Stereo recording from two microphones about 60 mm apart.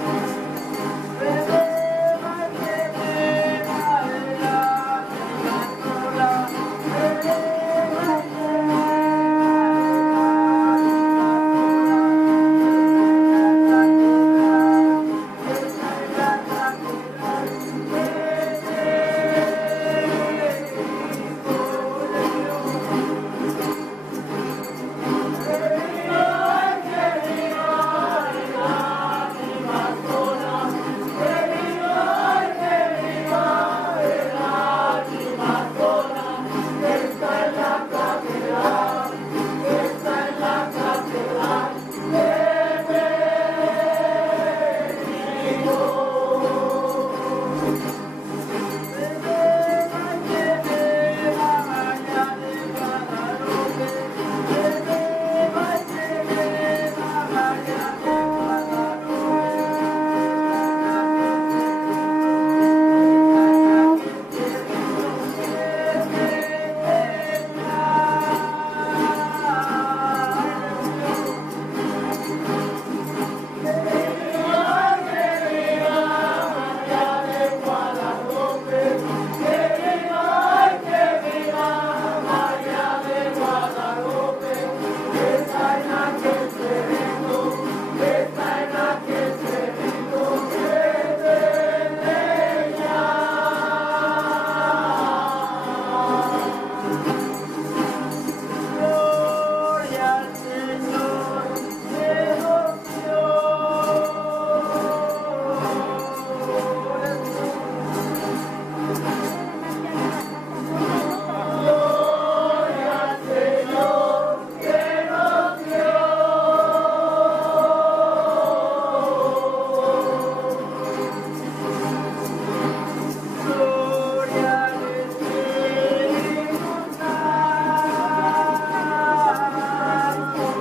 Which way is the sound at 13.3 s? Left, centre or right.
Centre.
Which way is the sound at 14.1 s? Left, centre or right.
Centre.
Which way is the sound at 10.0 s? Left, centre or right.
Centre.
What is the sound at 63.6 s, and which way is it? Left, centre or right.
Train, right.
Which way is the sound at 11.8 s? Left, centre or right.
Centre.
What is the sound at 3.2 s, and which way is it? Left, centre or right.
Music, centre.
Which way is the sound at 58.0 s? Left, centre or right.
Centre.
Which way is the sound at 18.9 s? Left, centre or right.
Right.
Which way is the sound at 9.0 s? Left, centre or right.
Centre.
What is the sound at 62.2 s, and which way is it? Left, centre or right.
Shofar, centre.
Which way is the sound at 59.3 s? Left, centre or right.
Centre.